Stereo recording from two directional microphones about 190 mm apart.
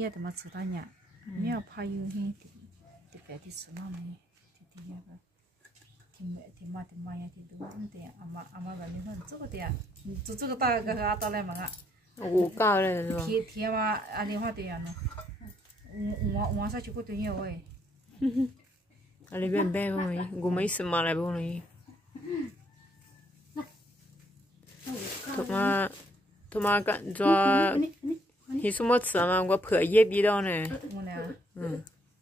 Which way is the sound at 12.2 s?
10° left (ahead or behind).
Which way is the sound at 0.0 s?
55° right (ahead or behind).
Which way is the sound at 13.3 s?
55° right (ahead or behind).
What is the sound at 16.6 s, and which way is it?
Speech, 55° right (ahead or behind).